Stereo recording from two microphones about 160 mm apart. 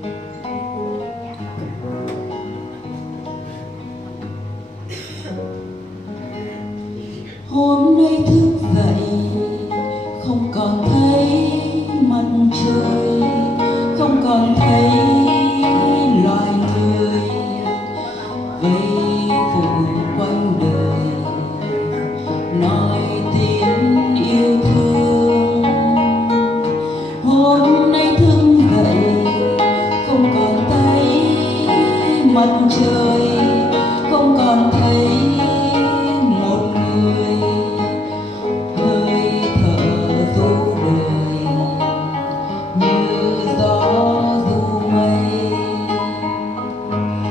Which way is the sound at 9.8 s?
40° left (ahead or behind).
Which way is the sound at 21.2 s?
40° left (ahead or behind).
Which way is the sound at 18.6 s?
40° left (ahead or behind).